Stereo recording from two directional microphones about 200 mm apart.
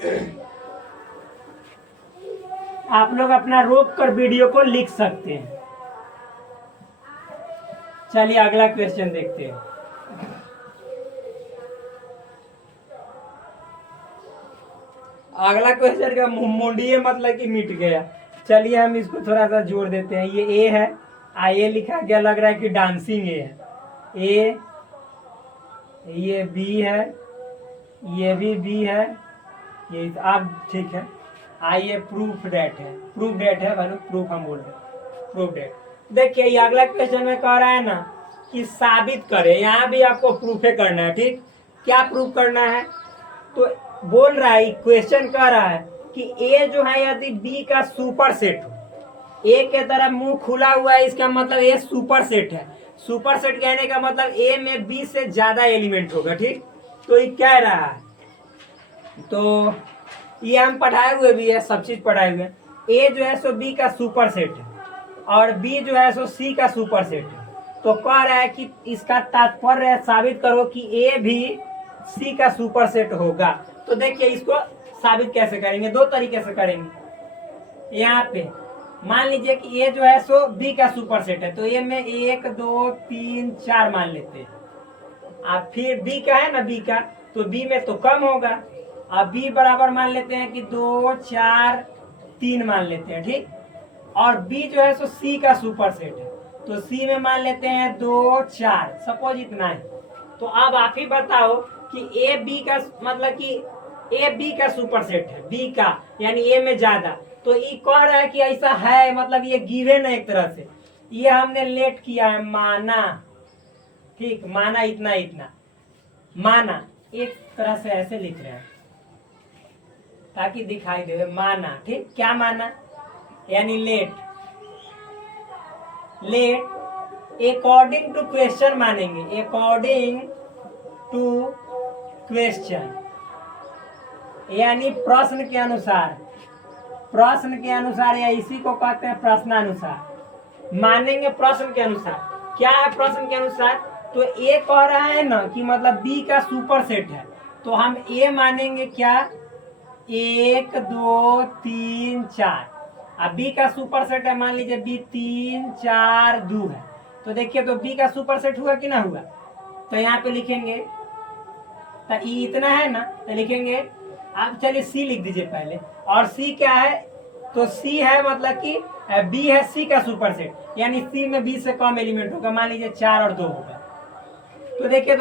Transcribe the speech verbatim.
आप लोग अपना रोक कर वीडियो को लिख सकते हैं। चलिए अगला क्वेश्चन देखते हैं। अगला क्वेश्चन का मुंडिये मतलब कि मिट गया। चलिए हम इसको थोड़ा सा जोड़ देते हैं। ये ए है, आ ये लिखा गया, लग रहा है कि डांसिंग ए है। ए, ये बी है, ये भी बी है, ये अब ठीक है। आइए प्रूफ डेट है, प्रूफ डेट है भाई, प्रूफ हम बोल रहे हैं, प्रूफ डेट। देखिए ये अगला क्वेश्चन में कह रहा है ना कि साबित करे, यहाँ भी आपको प्रूफे करना है। ठीक, क्या प्रूफ करना है? तो बोल रहा है, क्वेश्चन कह रहा है कि ए जो है यदि बी का सुपर सेट हो, ए के तरफ मुंह खुला हुआ है, इसका मतलब ए सुपर सेट है। सुपर सेट कहने का मतलब ए में बी से ज्यादा एलिमेंट होगा। ठीक, तो ये कह रहा है, तो ये हम पढ़ाए हुए भी है, सब चीज पढ़ाए हुए हैं। ए जो है सो बी का सुपर सेट है और बी जो है सो सी का सुपर सेट है। तो कह रहा है कि इसका तात्पर्य साबित करो कि ए भी सी का सुपर सेट होगा। तो देखिए इसको साबित कैसे करेंगे, दो तरीके से करेंगे। यहाँ पे मान लीजिए कि ए जो है सो बी का सुपर सेट है, तो ए में एक दो तीन चार मान लेते हैं। अब फिर बी का है ना, बी का, तो बी में तो कम होगा। अब बी बराबर मान लेते हैं कि दो चार तीन मान लेते हैं। ठीक, और बी जो है सो सी का सुपर सेट है, तो सी में मान लेते हैं दो चार, सपोज इतना है। तो अब आप ही बताओ कि ए बी का मतलब कि ए बी का सुपर सेट है, बी का यानी ए में ज्यादा। तो ये कह रहा है कि ऐसा है, मतलब ये गिवन है एक तरह से, ये हमने लेट किया है, माना। ठीक, माना इतना इतना माना, एक तरह से ऐसे लिख रहे हैं ताकि दिखाई दे, माना। ठीक, क्या माना? यानी late, late according to question मानेंगे, अकॉर्डिंग टू क्वेश्चन यानी प्रश्न के अनुसार, प्रश्न के अनुसार, या इसी को कहते हैं प्रश्नानुसार। मानेंगे प्रश्न के अनुसार। क्या है प्रश्न के अनुसार? तो ए कह रहा है ना कि मतलब बी का सुपर सेट है, तो हम ए मानेंगे क्या, एक दो तीन चार। अब बी का सुपर सेट है, मान लीजिए बी तीन चार दो है, तो देखिए तो बी का सुपर सेट हुआ कि ना हुआ? तो यहाँ पे लिखेंगे, तो ई इतना है ना, तो लिखेंगे। अब चलिए सी लिख दीजिए पहले, और सी क्या है? तो सी है मतलब कि बी है सी का सुपर सेट, यानी सी में बी से कम एलिमेंट होगा, मान लीजिए चार और दो होगा। तो देखिए तो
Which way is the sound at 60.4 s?
20° left (ahead or behind).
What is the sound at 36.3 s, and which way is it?
A woman's voice, 20° left (ahead or behind).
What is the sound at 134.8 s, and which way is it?
A woman's voice, 15° left (ahead or behind).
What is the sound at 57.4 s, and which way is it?
A woman's voice, 15° left (ahead or behind).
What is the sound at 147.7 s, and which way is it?
A woman's voice, 20° left (ahead or behind).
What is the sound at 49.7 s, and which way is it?
A woman's voice, 15° left (ahead or behind).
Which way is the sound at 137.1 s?
15° left (ahead or behind).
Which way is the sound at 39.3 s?
30° left (ahead or behind).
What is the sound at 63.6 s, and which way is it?
A woman's voice, 15° left (ahead or behind).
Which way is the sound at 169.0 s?
20° left (ahead or behind).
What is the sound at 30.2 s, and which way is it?
A man's voice, 10° left (ahead or behind).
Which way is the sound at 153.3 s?
20° left (ahead or behind).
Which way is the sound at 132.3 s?
20° left (ahead or behind).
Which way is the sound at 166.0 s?
20° left (ahead or behind).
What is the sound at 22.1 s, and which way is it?
Speech, 10° left (ahead or behind).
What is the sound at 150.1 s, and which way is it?
A woman's voice, 20° left (ahead or behind).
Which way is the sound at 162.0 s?
25° left (ahead or behind).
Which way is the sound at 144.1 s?
25° left (ahead or behind).